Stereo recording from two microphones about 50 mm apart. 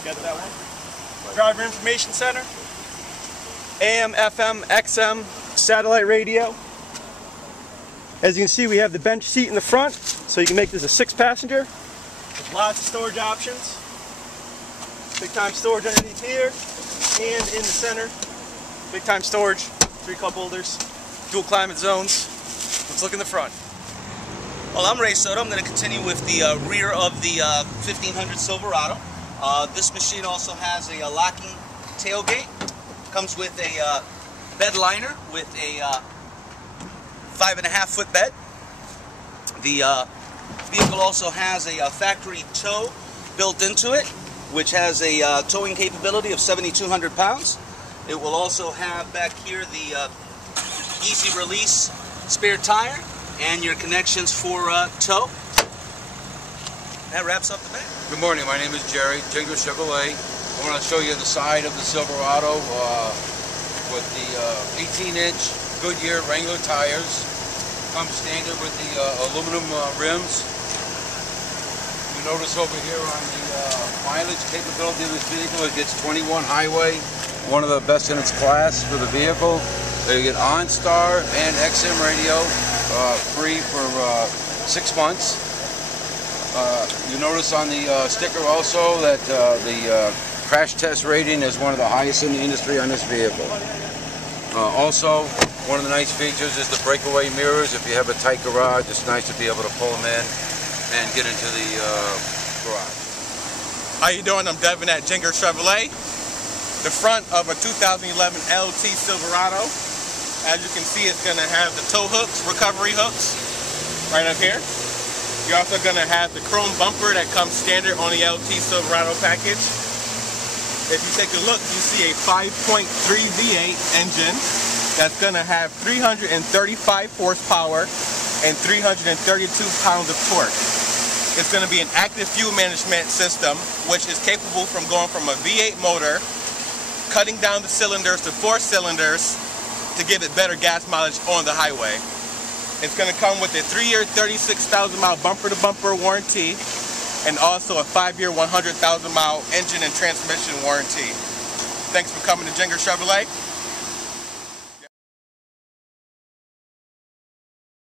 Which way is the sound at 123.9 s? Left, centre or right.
Left.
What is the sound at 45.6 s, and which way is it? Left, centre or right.
Speech, left.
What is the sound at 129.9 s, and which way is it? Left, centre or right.
Speech, left.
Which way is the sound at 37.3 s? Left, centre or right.
Centre.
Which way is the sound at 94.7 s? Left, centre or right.
Left.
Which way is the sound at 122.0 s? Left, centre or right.
Left.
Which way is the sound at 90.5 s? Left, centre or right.
Centre.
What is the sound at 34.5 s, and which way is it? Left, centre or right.
Speech, centre.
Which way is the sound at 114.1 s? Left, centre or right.
Left.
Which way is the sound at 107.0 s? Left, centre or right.
Centre.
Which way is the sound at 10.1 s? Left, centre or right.
Centre.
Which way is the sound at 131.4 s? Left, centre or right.
Centre.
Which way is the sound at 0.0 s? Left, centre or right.
Centre.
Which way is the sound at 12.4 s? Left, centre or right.
Centre.